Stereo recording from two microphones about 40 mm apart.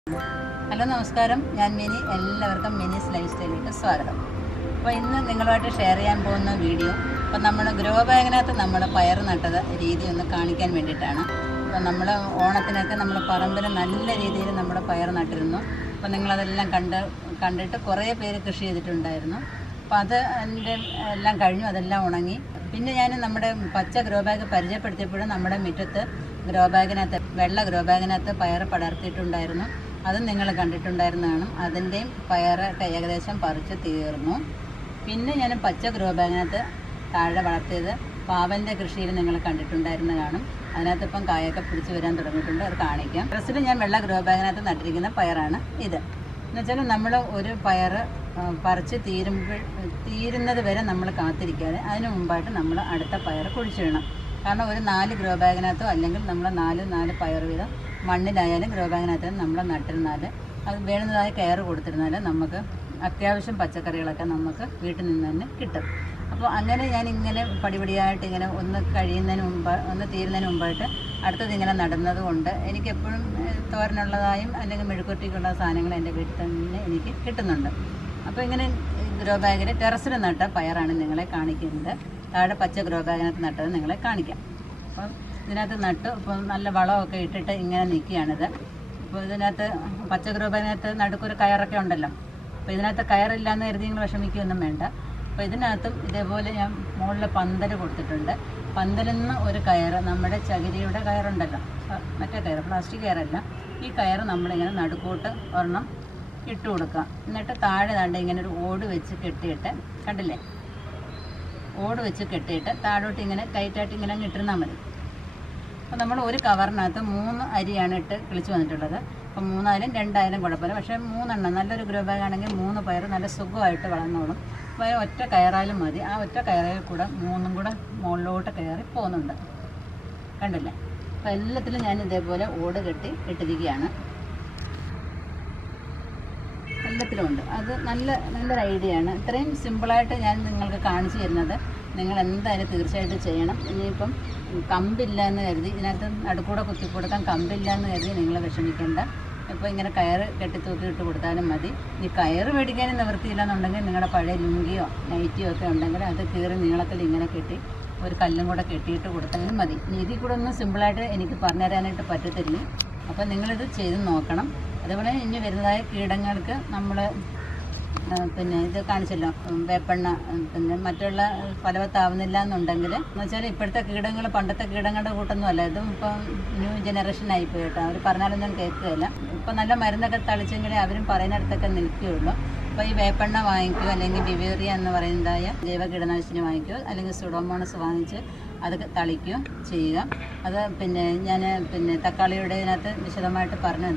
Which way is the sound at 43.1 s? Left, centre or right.
Centre.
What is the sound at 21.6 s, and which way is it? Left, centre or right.
Speech, centre.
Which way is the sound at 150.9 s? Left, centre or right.
Centre.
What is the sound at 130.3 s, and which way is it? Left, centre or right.
Speech, centre.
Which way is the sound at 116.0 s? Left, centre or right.
Centre.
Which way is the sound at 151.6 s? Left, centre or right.
Centre.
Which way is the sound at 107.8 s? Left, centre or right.
Centre.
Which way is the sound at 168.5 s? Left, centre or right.
Centre.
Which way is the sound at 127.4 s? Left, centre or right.
Centre.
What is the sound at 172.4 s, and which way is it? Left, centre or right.
Speech, centre.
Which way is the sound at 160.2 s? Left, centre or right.
Centre.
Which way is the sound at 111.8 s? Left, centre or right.
Centre.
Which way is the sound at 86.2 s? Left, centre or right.
Centre.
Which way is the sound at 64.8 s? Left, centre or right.
Centre.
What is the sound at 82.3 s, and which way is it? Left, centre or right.
A woman's voice, centre.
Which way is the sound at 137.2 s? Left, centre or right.
Centre.